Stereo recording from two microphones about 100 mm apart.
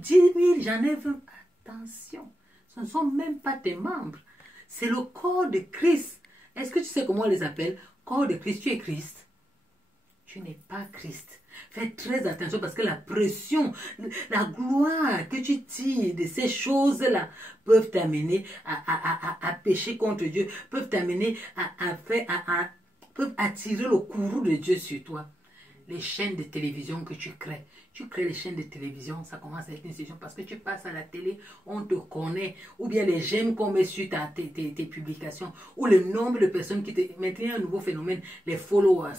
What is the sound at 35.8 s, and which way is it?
Speech, 15° right (ahead or behind).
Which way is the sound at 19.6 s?
20° right (ahead or behind).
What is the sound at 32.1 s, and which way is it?
Speech, 15° right (ahead or behind).